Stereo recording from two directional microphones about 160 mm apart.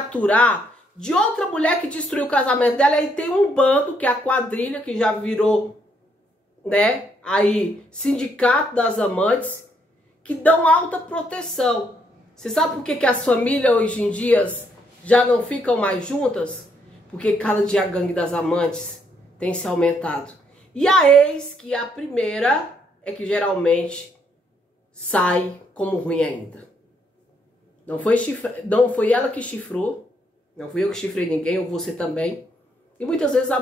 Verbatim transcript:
aturar de outra mulher que destruiu o casamento dela. Aí tem um bando, que é a quadrilha, que já virou, né, aí, sindicato das amantes, que dão alta proteção. Você sabe por que, que as famílias hoje em dia já não ficam mais juntas? Porque cada dia a gangue das amantes tem se aumentado. E a ex, que é a primeira, é que geralmente sai como ruim ainda. Não foi, chifre... não foi ela que chifrou, não fui eu que chifrei ninguém, ou você também. E muitas vezes a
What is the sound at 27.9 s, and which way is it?
A woman's voice, 10° left (ahead or behind).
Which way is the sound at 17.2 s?
5° left (ahead or behind).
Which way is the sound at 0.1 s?
10° left (ahead or behind).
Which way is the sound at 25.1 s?
5° left (ahead or behind).